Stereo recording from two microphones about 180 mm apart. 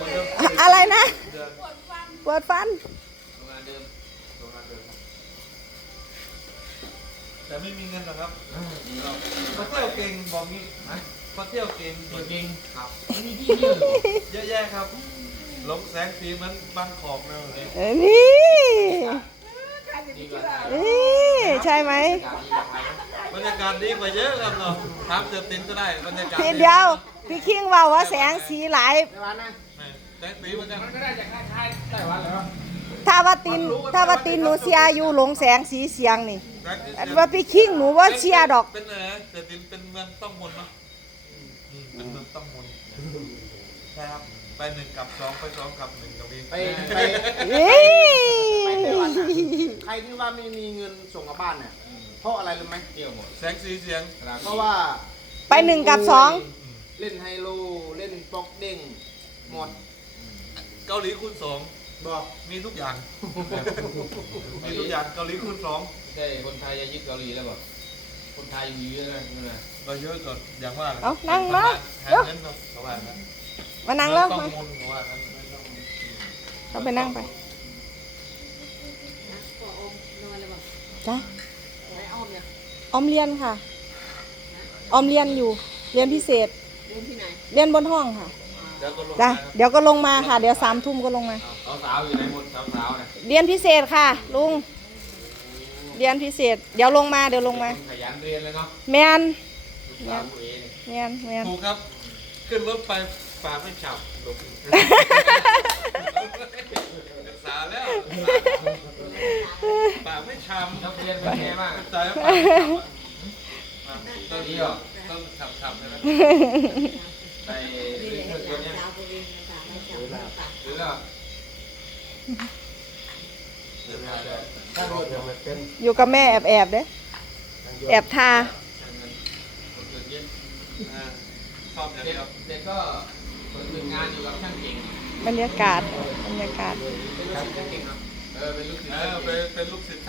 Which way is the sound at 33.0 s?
15° right (ahead or behind).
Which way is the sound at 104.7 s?
10° right (ahead or behind).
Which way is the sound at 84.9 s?
25° right (ahead or behind).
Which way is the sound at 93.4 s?
Centre (ahead or behind).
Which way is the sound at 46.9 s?
Centre (ahead or behind).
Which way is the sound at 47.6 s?
10° right (ahead or behind).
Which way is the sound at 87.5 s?
25° right (ahead or behind).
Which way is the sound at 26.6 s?
15° right (ahead or behind).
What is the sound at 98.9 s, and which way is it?
Speech, 10° right (ahead or behind).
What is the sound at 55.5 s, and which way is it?
A woman's voice, 15° right (ahead or behind).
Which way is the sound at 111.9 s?
5° right (ahead or behind).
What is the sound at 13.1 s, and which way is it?
Speech, 10° right (ahead or behind).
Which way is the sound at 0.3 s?
20° right (ahead or behind).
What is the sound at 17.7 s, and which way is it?
Speech, 10° right (ahead or behind).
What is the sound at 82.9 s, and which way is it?
A woman's voice, 25° right (ahead or behind).